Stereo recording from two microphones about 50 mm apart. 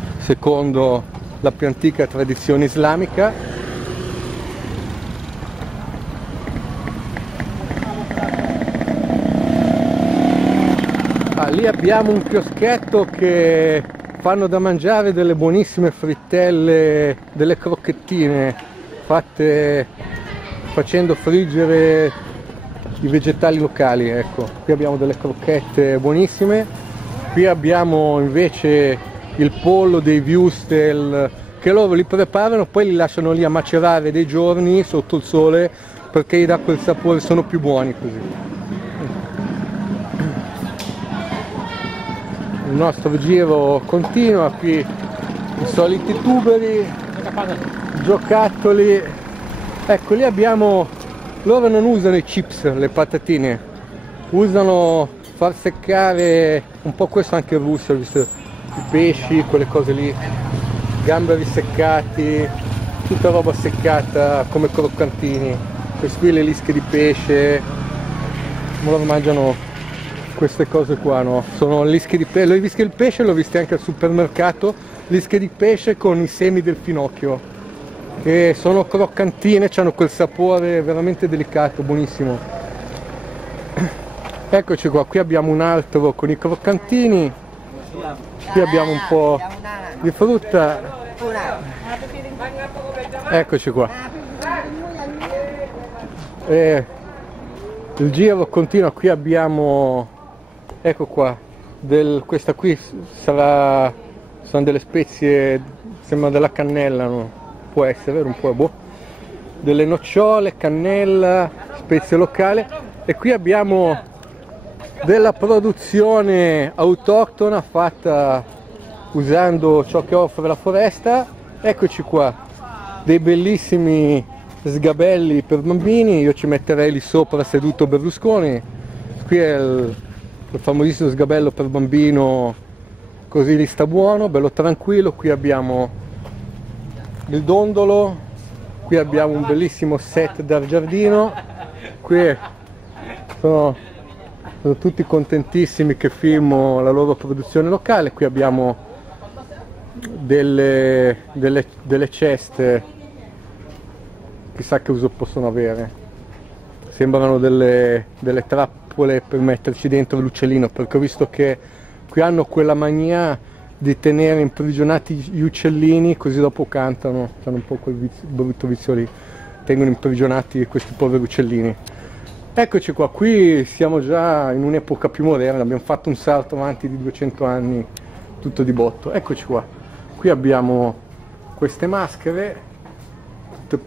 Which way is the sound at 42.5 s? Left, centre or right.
Centre.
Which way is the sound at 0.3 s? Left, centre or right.
Right.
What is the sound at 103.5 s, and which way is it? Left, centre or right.
Mantra, left.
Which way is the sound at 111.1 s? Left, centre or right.
Centre.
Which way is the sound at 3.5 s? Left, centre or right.
Left.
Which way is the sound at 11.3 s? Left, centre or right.
Right.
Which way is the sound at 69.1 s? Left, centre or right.
Centre.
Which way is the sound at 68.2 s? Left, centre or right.
Centre.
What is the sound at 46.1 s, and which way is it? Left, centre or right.
Speech, centre.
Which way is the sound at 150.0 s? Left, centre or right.
Right.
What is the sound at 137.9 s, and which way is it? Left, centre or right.
A man's voice, right.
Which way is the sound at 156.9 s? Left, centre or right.
Right.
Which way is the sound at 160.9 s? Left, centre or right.
Right.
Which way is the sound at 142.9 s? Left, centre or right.
Centre.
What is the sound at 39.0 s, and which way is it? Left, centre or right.
Vehicle, centre.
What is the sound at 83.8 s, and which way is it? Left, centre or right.
Speech, right.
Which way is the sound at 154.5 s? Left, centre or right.
Right.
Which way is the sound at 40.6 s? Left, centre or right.
Centre.